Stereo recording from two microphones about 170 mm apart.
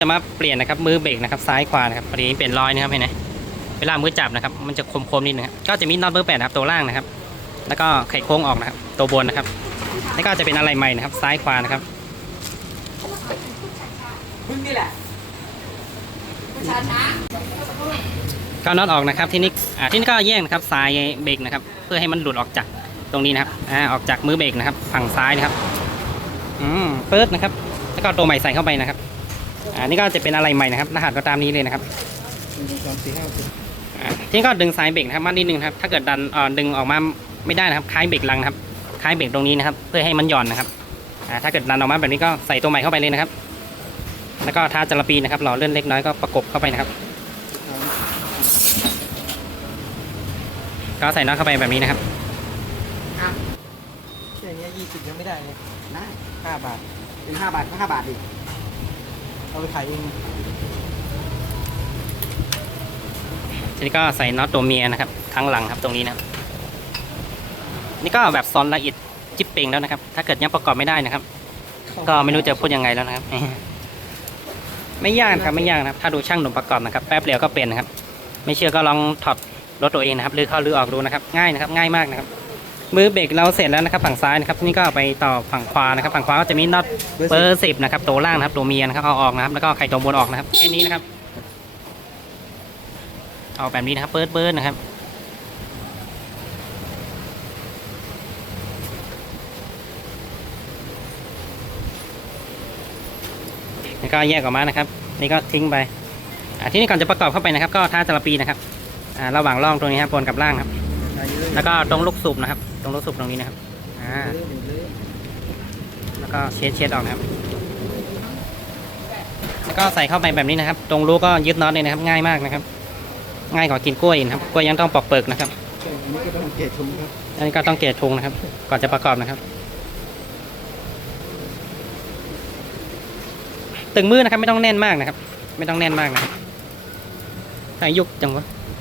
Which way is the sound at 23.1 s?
5° left (ahead or behind).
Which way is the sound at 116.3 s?
10° left (ahead or behind).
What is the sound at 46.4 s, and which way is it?
Speech, 5° left (ahead or behind).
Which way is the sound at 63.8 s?
5° left (ahead or behind).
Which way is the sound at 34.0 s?
5° left (ahead or behind).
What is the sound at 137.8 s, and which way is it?
Speech, 20° right (ahead or behind).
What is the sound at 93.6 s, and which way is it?
Speech, centre (ahead or behind).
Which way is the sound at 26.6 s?
10° left (ahead or behind).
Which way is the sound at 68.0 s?
5° left (ahead or behind).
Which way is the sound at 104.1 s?
Centre (ahead or behind).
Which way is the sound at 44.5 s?
5° left (ahead or behind).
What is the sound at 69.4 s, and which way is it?
Speech, 5° left (ahead or behind).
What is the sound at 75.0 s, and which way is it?
Speech, 10° left (ahead or behind).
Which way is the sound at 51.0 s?
5° left (ahead or behind).